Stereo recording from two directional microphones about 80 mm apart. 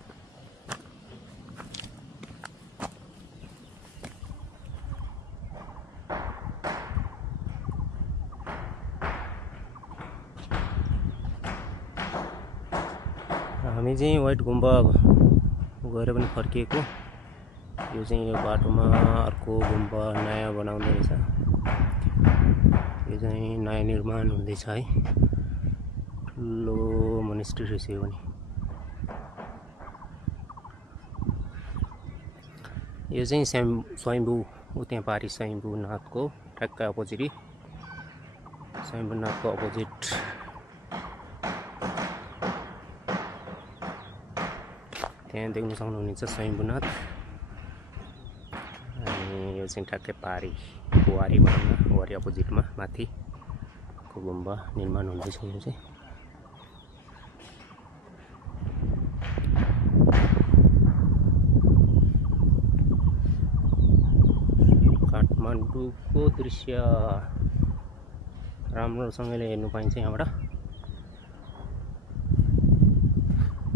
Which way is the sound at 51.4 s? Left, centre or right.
Right.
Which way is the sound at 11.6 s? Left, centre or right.
Left.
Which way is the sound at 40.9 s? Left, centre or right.
Right.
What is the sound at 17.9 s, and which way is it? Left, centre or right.
Speech, centre.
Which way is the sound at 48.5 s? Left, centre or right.
Right.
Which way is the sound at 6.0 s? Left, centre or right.
Right.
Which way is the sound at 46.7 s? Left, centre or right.
Right.